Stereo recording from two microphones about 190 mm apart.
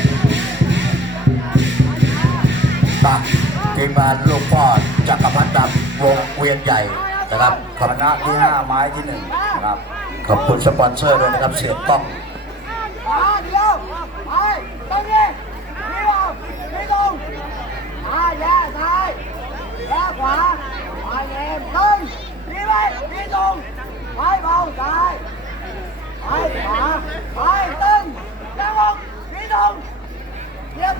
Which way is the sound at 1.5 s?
75° right (ahead or behind).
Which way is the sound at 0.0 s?
70° right (ahead or behind).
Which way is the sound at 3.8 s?
25° right (ahead or behind).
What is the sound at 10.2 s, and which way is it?
A man's voice, 25° right (ahead or behind).